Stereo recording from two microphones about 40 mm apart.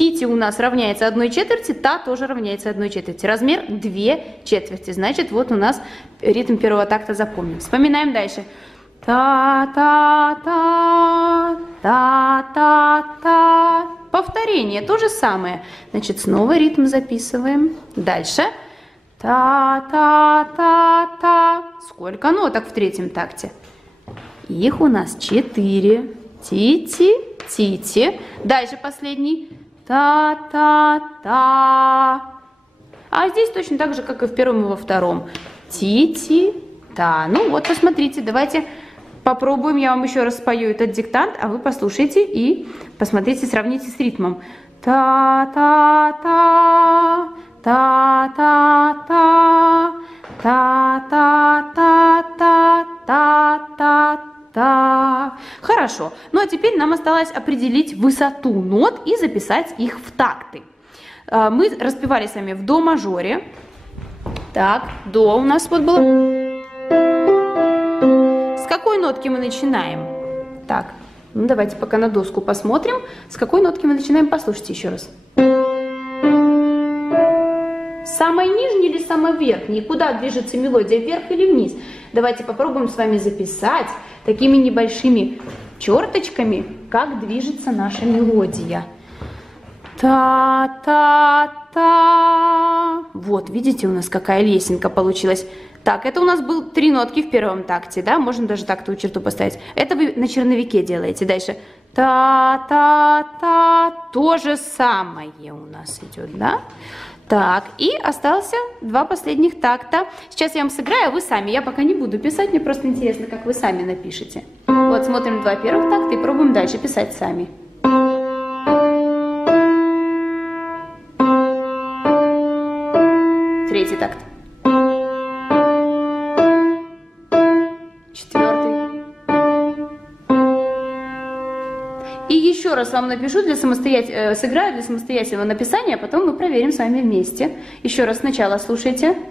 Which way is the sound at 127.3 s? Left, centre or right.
Left.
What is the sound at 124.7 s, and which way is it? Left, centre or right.
Music, centre.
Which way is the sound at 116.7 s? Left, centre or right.
Centre.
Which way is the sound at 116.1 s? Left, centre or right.
Centre.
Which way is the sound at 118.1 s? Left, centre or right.
Centre.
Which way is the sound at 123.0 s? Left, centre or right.
Centre.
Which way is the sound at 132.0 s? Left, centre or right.
Centre.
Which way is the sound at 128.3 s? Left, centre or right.
Centre.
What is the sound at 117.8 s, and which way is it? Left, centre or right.
Music, left.